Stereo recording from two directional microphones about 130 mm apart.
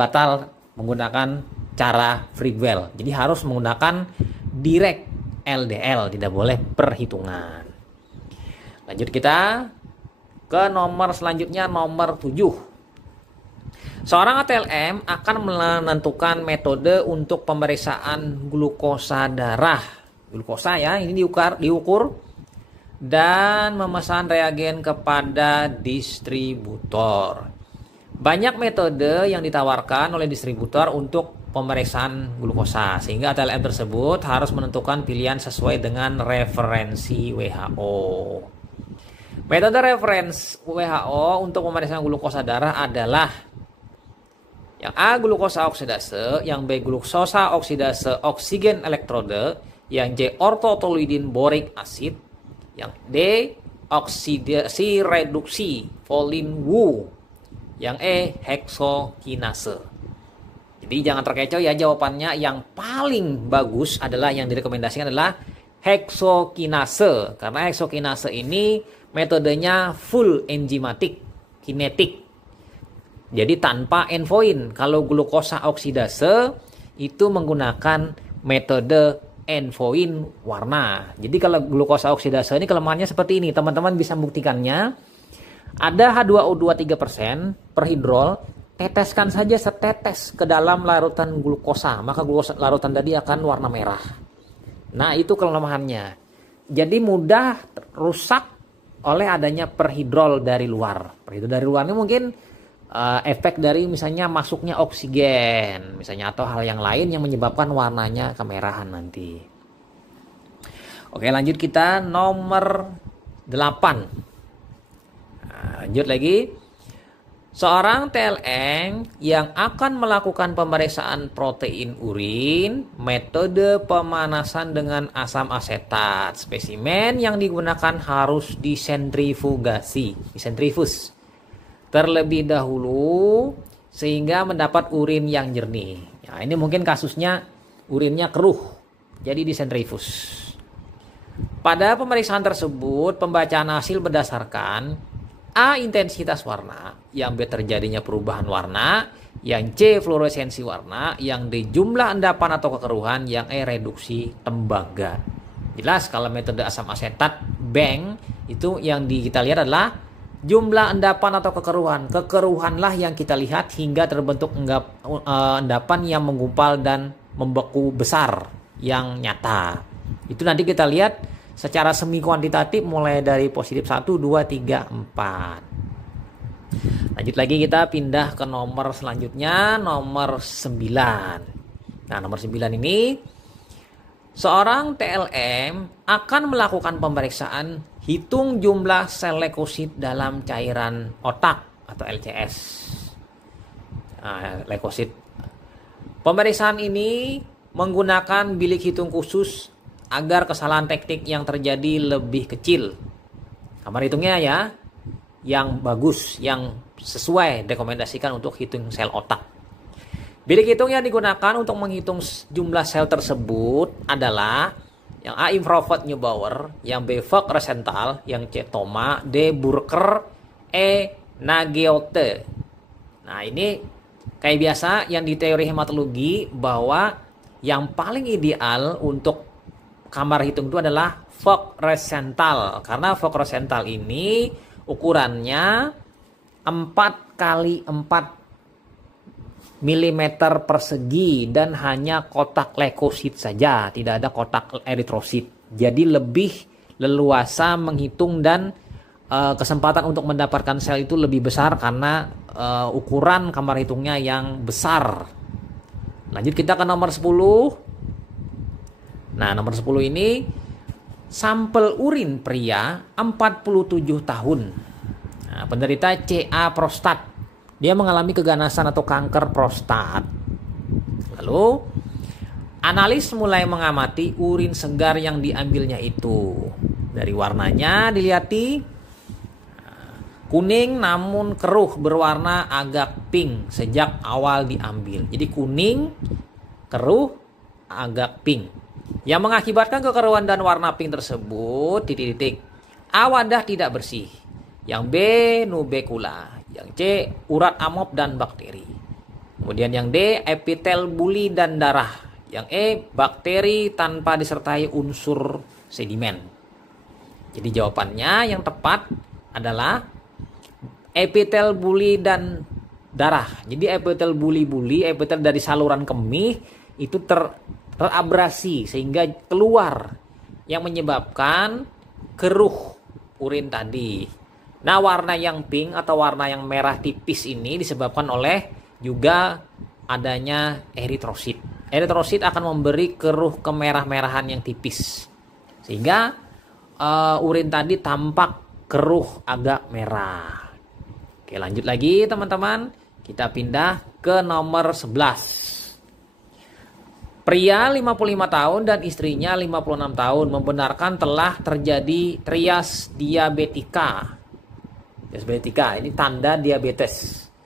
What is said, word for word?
batal menggunakan cara freewheel. Jadi harus menggunakan direct L D L, tidak boleh perhitungan. Lanjut kita ke nomor selanjutnya, nomor tujuh. Seorang A T L M akan menentukan metode untuk pemeriksaan glukosa darah. Glukosa ya, ini diukur, diukur dan memesan reagen kepada distributor. Banyak metode yang ditawarkan oleh distributor untuk pemeriksaan glukosa, sehingga A T L M tersebut harus menentukan pilihan sesuai dengan referensi W H O. Metode referensi W H O untuk pemeriksaan glukosa darah adalah yang A, glukosa oksidase, yang B, glukosa oksidase oksigen elektrode, yang C, ortotoluidin borik acid, yang D, oksidasi reduksi Volin Wu, yang E, heksokinase. Jadi jangan terkecoh ya, jawabannya yang paling bagus adalah yang direkomendasikan adalah heksokinase, karena heksokinase ini metodenya full enzimatik, kinetik. Jadi tanpa endpoint. Kalau glukosa oksidase itu menggunakan metode endpoint warna. Jadi kalau glukosa oksidase ini kelemahannya seperti ini. Teman-teman bisa membuktikannya. Ada H dua O dua tiga persen per hidrol. Teteskan saja setetes ke dalam larutan glukosa. Maka glukosa larutan tadi akan warna merah. Nah itu kelemahannya. Jadi mudah rusak oleh adanya perhidrol dari luar. Perhidrol dari luar ini mungkin Uh, efek dari misalnya masuknya oksigen misalnya, atau hal yang lain yang menyebabkan warnanya kemerahan nanti. Oke, lanjut kita nomor delapan. Nah, lanjut lagi. Seorang T L M yang akan melakukan pemeriksaan protein urin, metode pemanasan dengan asam asetat. Spesimen yang digunakan harus disentrifugasi, disentrifus terlebih dahulu sehingga mendapat urin yang jernih. Nah, ini mungkin kasusnya urinnya keruh, jadi disentrifus. Pada pemeriksaan tersebut, pembacaan hasil berdasarkan A, intensitas warna, yang B, terjadinya perubahan warna, yang C, fluoresensi warna, yang D, jumlah endapan atau kekeruhan, yang E, reduksi tembaga. Jelas kalau metode asam asetat Bank itu yang di, kita lihat adalah jumlah endapan atau kekeruhan. Kekeruhanlah yang kita lihat hingga terbentuk enggap, uh, endapan yang menggumpal dan membeku besar yang nyata. Itu nanti kita lihat secara semi kuantitatif mulai dari positif satu, dua, tiga, empat. Lanjut lagi kita pindah ke nomor selanjutnya, nomor sembilan. Nah nomor sembilan ini Seorang T L M akan melakukan pemeriksaan hitung jumlah sel leukosit dalam cairan otak atau L C S. Nah, leukosit. Pemeriksaan ini menggunakan bilik hitung khusus agar kesalahan teknik yang terjadi lebih kecil. Kamar hitungnya ya, yang bagus, yang sesuai direkomendasikan untuk hitung sel otak. Bilik hitung yang digunakan untuk menghitung jumlah sel tersebut adalah yang A. Infrared-Neubauer, yang B. Vogt-Rosenthal, yang C. Thoma, D. Burger, E. Nageotte. Nah ini kayak biasa yang di teori hematologi bahwa yang paling ideal untuk kamar hitung itu adalah Vogt-Rosenthal, karena Vogt-Rosenthal ini ukurannya empat kali empat milimeter persegi dan hanya kotak leukosit saja, tidak ada kotak eritrosit. Jadi lebih leluasa menghitung dan e, kesempatan untuk mendapatkan sel itu lebih besar karena e, ukuran kamar hitungnya yang besar. Lanjut kita ke nomor sepuluh. Nah, nomor sepuluh ini sampel urin pria empat puluh tujuh tahun. Nah, penderita C A prostat. Dia mengalami keganasan atau kanker prostat. Lalu, analis mulai mengamati urin segar yang diambilnya itu. Dari warnanya dilihati kuning namun keruh berwarna agak pink sejak awal diambil. Jadi kuning, keruh, agak pink. Yang mengakibatkan kekeruhan dan warna pink tersebut titik-titik. A. Wadah tidak bersih. Yang B. Nubecula. Yang C. Urat amop dan bakteri. Kemudian yang D. Epitel buli dan darah. Yang E. Bakteri tanpa disertai unsur sedimen. Jadi jawabannya yang tepat adalah epitel buli dan darah. Jadi epitel buli-buli, epitel dari saluran kemih itu ter, terabrasi sehingga keluar yang menyebabkan keruh urin tadi. Nah, warna yang pink atau warna yang merah tipis ini disebabkan oleh juga adanya eritrosit. Eritrosit akan memberi keruh kemerah-merahan yang tipis. Sehingga uh, urin tadi tampak keruh agak merah. Oke, lanjut lagi teman-teman. Kita pindah ke nomor sebelas. Pria lima puluh lima tahun dan istrinya lima puluh enam tahun membenarkan telah terjadi trias diabetika. Diabetika ini tanda diabetes.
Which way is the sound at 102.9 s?
15° right (ahead or behind).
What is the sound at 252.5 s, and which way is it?
A man's voice, 10° right (ahead or behind).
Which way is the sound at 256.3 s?
5° right (ahead or behind).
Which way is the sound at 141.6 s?
Centre (ahead or behind).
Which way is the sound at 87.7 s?
25° right (ahead or behind).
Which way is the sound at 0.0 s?
5° right (ahead or behind).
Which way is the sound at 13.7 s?
Centre (ahead or behind).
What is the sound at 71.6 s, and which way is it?
Speech, centre (ahead or behind).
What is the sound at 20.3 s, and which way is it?
Speech, 15° right (ahead or behind).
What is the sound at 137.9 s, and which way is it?
Speech, 40° right (ahead or behind).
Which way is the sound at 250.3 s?
Centre (ahead or behind).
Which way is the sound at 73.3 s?
Centre (ahead or behind).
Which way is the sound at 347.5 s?
Centre (ahead or behind).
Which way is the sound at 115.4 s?
Centre (ahead or behind).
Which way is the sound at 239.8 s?
10° right (ahead or behind).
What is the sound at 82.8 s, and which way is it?
Speech, 10° left (ahead or behind).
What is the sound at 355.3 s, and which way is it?
Speech, 15° right (ahead or behind).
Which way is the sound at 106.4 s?
20° right (ahead or behind).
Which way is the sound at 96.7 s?
15° right (ahead or behind).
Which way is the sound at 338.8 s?
5° right (ahead or behind).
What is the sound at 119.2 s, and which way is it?
Speech, centre (ahead or behind).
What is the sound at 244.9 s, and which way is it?
Speech, 10° right (ahead or behind).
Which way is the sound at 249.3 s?
15° right (ahead or behind).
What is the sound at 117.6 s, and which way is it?
Speech, centre (ahead or behind).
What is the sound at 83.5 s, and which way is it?
Speech, 15° right (ahead or behind).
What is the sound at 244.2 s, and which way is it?
Speech, centre (ahead or behind).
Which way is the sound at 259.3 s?
5° left (ahead or behind).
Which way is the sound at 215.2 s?
5° left (ahead or behind).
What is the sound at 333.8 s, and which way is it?
Speech, centre (ahead or behind).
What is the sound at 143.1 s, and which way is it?
Speech, 5° right (ahead or behind).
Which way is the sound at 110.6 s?
Centre (ahead or behind).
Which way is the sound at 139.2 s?
10° right (ahead or behind).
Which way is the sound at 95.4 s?
15° right (ahead or behind).